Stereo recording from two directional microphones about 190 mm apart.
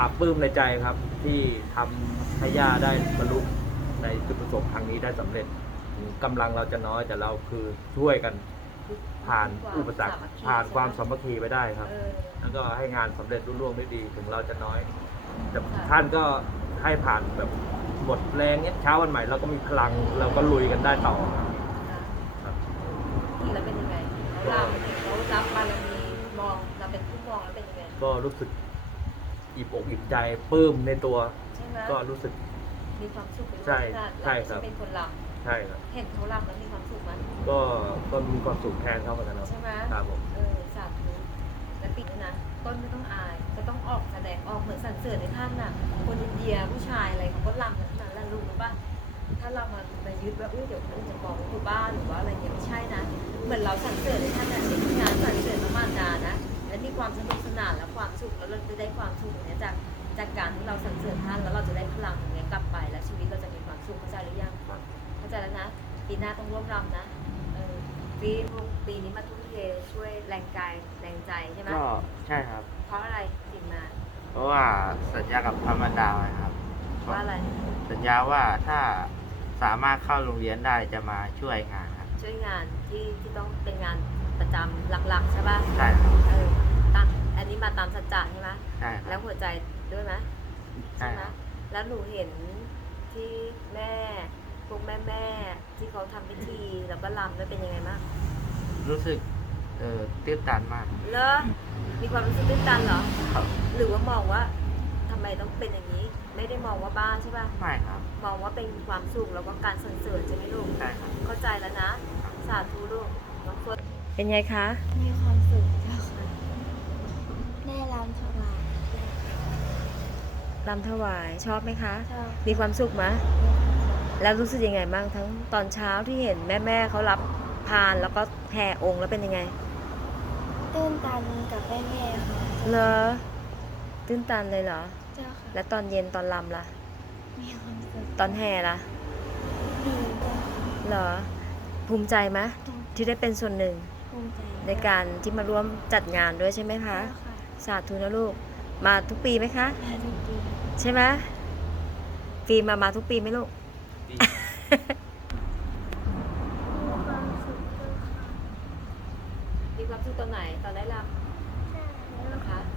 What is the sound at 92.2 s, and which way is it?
A woman's voice, 10° left (ahead or behind).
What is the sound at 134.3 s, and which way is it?
Speech, 15° left (ahead or behind).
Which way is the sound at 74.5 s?
15° left (ahead or behind).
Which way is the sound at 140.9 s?
15° left (ahead or behind).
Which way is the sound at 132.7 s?
15° left (ahead or behind).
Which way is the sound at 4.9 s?
15° left (ahead or behind).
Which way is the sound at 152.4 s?
10° left (ahead or behind).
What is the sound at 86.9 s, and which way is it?
A woman's voice, 10° left (ahead or behind).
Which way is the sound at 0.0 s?
20° left (ahead or behind).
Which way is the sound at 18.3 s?
15° left (ahead or behind).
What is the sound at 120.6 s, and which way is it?
Speech, 10° left (ahead or behind).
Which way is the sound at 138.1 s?
15° left (ahead or behind).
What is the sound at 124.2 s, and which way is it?
Speech, 15° left (ahead or behind).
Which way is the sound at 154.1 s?
10° left (ahead or behind).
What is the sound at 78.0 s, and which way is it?
A woman's voice, 15° left (ahead or behind).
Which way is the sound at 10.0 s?
15° left (ahead or behind).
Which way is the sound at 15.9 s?
15° left (ahead or behind).